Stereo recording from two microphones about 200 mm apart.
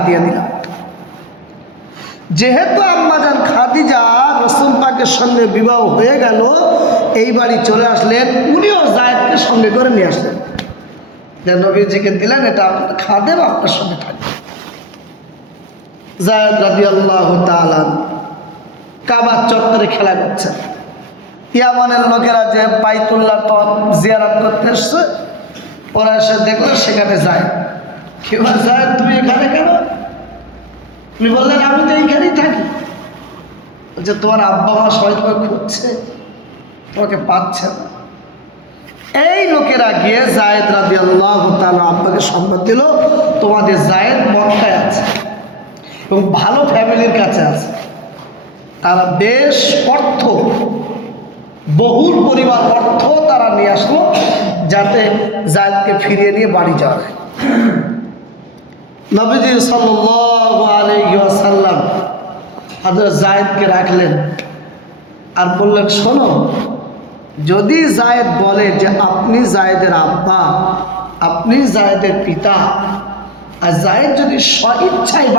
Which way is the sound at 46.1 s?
50° left (ahead or behind).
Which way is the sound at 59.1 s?
65° left (ahead or behind).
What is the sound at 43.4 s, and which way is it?
A man's voice, 50° left (ahead or behind).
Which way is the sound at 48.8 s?
50° left (ahead or behind).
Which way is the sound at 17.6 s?
65° left (ahead or behind).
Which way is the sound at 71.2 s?
50° left (ahead or behind).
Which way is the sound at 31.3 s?
50° left (ahead or behind).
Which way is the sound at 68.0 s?
65° left (ahead or behind).